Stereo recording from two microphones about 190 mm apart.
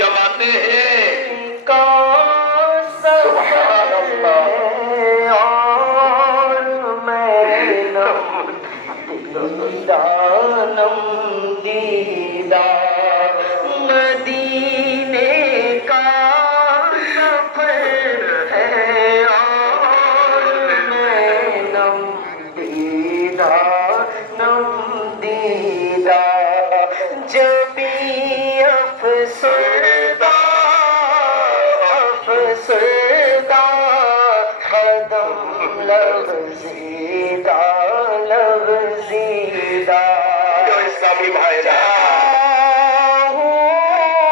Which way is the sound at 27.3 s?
45° right (ahead or behind).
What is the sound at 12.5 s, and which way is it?
Music, 50° right (ahead or behind).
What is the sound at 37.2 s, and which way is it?
Music, 40° right (ahead or behind).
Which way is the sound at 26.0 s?
55° right (ahead or behind).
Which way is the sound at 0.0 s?
35° right (ahead or behind).